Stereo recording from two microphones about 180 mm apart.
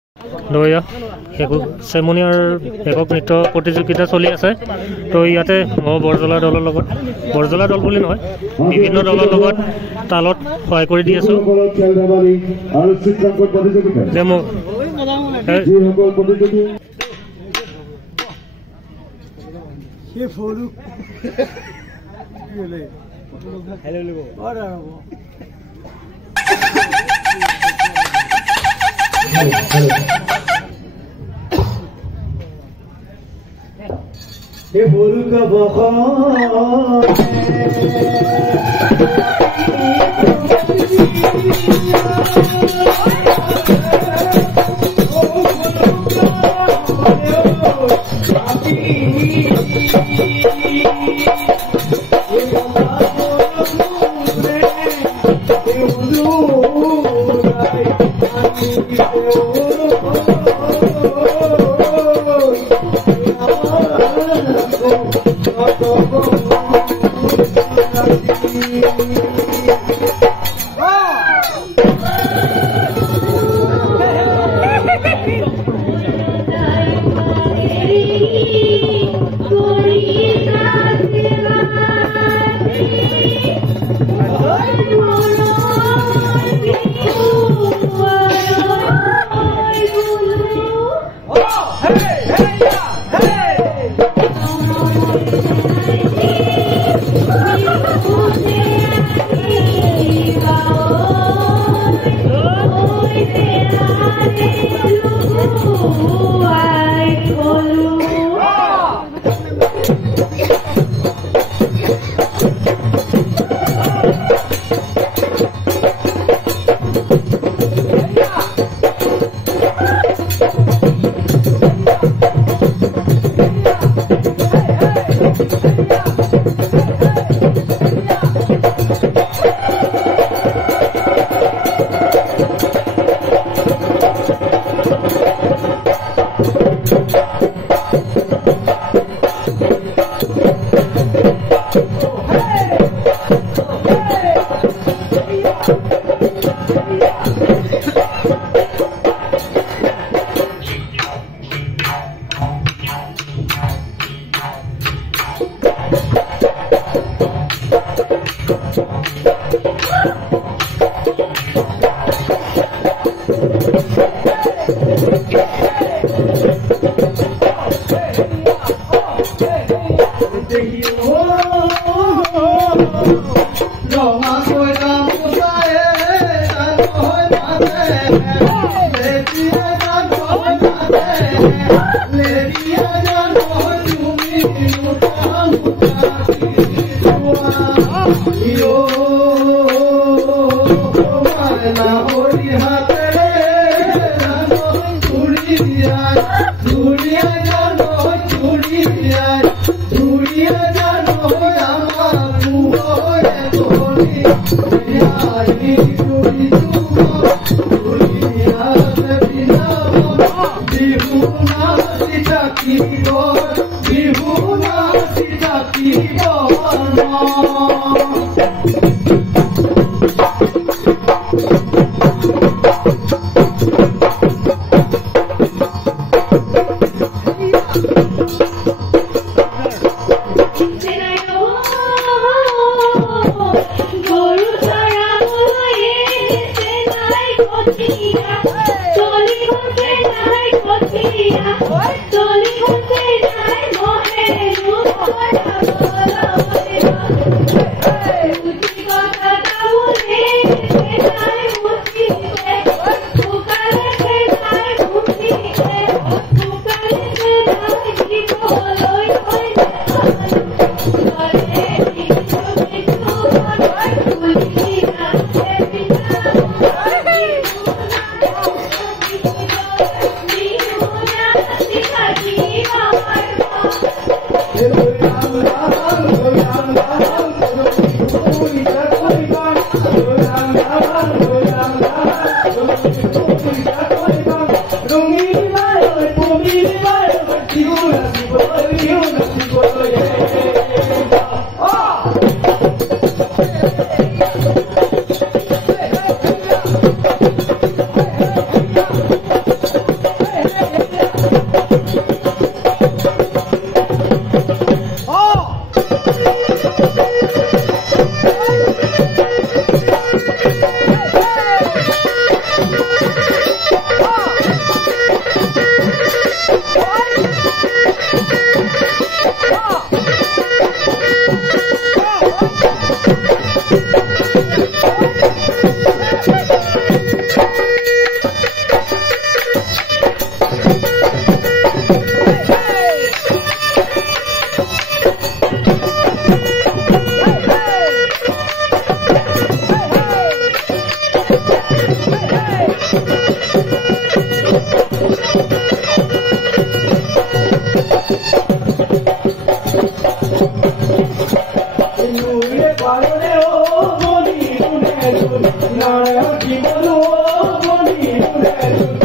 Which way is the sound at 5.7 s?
Centre (ahead or behind).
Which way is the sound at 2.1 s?
35° left (ahead or behind).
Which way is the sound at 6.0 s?
15° left (ahead or behind).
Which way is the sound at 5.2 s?
10° right (ahead or behind).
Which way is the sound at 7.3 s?
15° left (ahead or behind).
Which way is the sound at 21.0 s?
60° left (ahead or behind).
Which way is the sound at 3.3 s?
15° left (ahead or behind).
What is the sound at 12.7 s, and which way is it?
A man's voice, 15° left (ahead or behind).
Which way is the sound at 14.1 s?
20° right (ahead or behind).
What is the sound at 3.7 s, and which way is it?
Speech, centre (ahead or behind).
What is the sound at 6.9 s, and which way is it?
Speech, centre (ahead or behind).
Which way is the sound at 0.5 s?
5° left (ahead or behind).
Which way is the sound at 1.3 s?
15° left (ahead or behind).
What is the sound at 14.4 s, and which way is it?
Speech, centre (ahead or behind).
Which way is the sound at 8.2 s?
Centre (ahead or behind).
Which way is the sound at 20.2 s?
25° right (ahead or behind).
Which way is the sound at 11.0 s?
Centre (ahead or behind).